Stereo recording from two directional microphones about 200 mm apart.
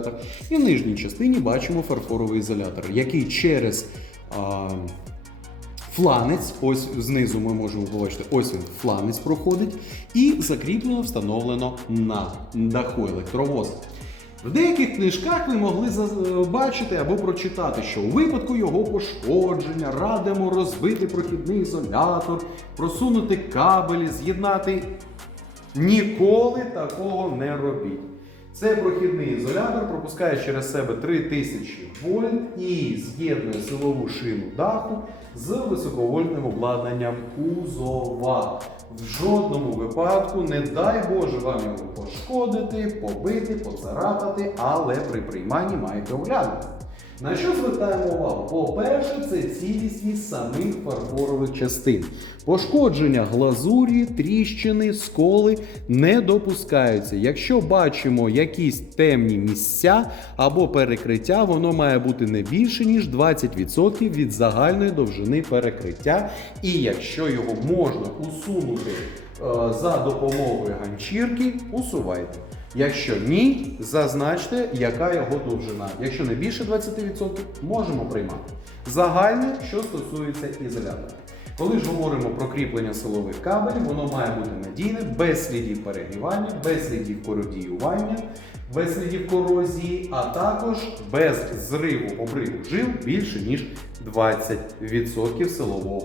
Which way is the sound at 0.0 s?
35° left (ahead or behind).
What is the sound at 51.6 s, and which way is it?
Speech, 20° left (ahead or behind).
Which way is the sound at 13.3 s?
40° left (ahead or behind).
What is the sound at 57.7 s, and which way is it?
Speech, 50° left (ahead or behind).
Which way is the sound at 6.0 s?
40° left (ahead or behind).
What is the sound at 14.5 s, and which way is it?
A man's voice, 35° left (ahead or behind).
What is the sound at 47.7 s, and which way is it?
Speech, centre (ahead or behind).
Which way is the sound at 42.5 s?
Centre (ahead or behind).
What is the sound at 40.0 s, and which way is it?
Speech, centre (ahead or behind).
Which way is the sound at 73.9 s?
Centre (ahead or behind).